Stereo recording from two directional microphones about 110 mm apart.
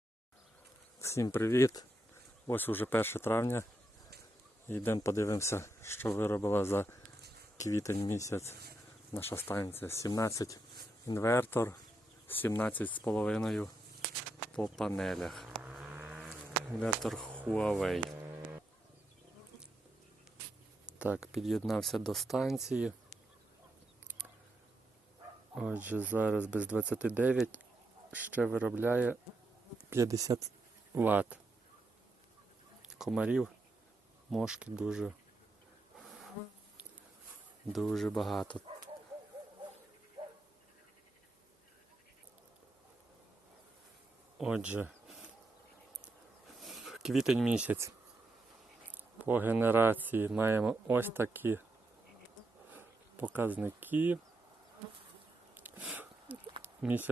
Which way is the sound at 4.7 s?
20° left (ahead or behind).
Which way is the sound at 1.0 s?
25° left (ahead or behind).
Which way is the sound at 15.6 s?
10° right (ahead or behind).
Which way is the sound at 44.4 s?
10° right (ahead or behind).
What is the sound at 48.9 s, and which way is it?
Speech, 15° right (ahead or behind).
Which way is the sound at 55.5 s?
15° right (ahead or behind).